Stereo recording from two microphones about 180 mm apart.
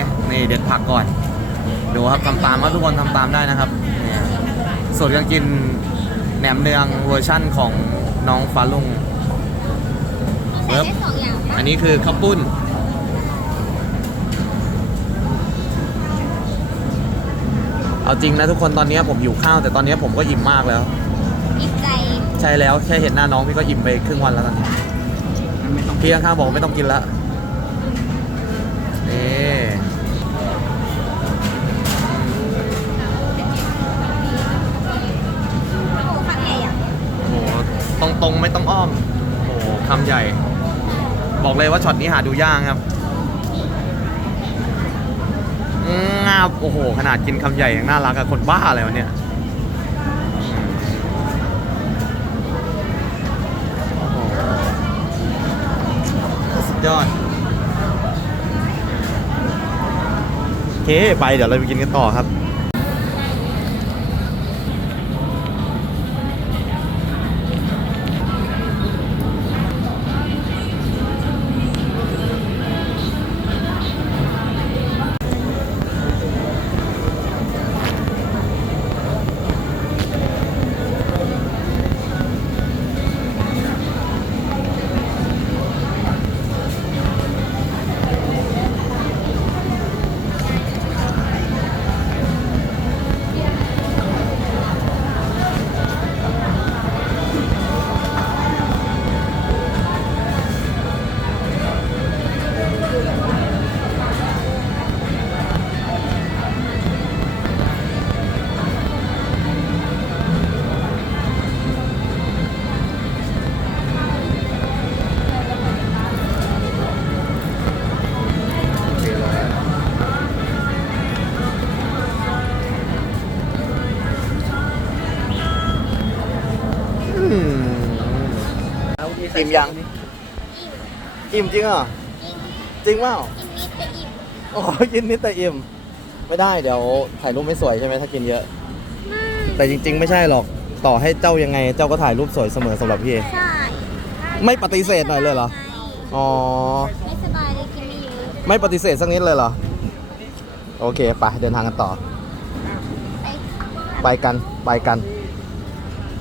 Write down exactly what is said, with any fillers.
นี่เด็ดผักก่อนดูครับทำตามครับทุกคนทำตามได้นะครับส่วนยังกินแหนมเนืองเวอร์ชั่นของน้องฟ้าลุงอันนี้คือข้าวปุ้นเอาจริงนะทุกคนตอนนี้ผมหิวข้าวแต่ตอนนี้ผมก็อิ่มมากแล้วอิ่มใจใช่แล้วแค่เห็นหน้าน้องพี่ก็อิ่มไปครึ่งวันแล้วกันพี่ข้างๆบอกไม่ต้องกินแล้วนี่โอ้โหตรงตรงไม่ต้องอ้อมโอ้โหคำใหญ่บอกเลยว่าช็อตนี้หาดูยากครับงาบโอ้โหขนาดกินคำใหญ่ยังน่ารักกับคนบ้าอะไรวะเนี่ยสุดยอดโอเคไปเดี๋ยวเราไปกินกันต่อครับอิ่มยังอิ่มจริงเหรอจริงเปล่าโอ้กินนิดแต่อิ่มไม่ได้เดี๋ยวถ่ายรูปไม่สวยใช่ไหมถ้ากินเยอะแต่จริงๆไม่ใช่หรอกต่อให้เจ้ายังไงเจ้าก็ถ่ายรูปสวยเสมอสำหรับพี่ใช่ไม่ปฏิเสธหน่อยเลยเหรออ๋อไม่สบายเลยกินไม่เยอะไม่ปฏิเสธสักนิดเลยเหรอโอเคไปเดินทางกันต่อไปกันไปกัน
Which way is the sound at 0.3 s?
15° right (ahead or behind).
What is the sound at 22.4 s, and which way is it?
Speech, 30° right (ahead or behind).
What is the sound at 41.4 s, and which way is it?
Speech, 10° right (ahead or behind).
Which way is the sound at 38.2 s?
10° right (ahead or behind).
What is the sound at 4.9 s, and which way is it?
Speech, 15° right (ahead or behind).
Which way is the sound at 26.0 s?
25° right (ahead or behind).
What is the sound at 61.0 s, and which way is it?
Speech, 5° right (ahead or behind).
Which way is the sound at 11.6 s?
30° right (ahead or behind).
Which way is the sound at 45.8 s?
Centre (ahead or behind).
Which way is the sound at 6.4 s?
15° right (ahead or behind).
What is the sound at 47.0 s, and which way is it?
Speech, centre (ahead or behind).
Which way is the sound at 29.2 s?
20° right (ahead or behind).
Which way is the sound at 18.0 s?
30° right (ahead or behind).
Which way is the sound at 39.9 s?
10° right (ahead or behind).